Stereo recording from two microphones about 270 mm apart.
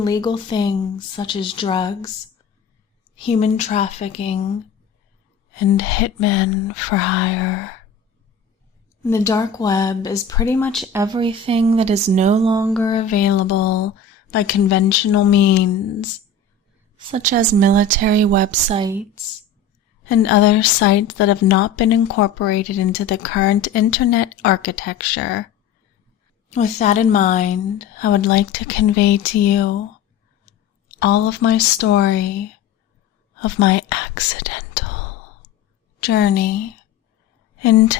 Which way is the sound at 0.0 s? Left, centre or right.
Centre.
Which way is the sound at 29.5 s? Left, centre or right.
Left.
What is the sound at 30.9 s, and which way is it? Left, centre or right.
A woman's voice, left.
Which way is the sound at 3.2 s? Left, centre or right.
Left.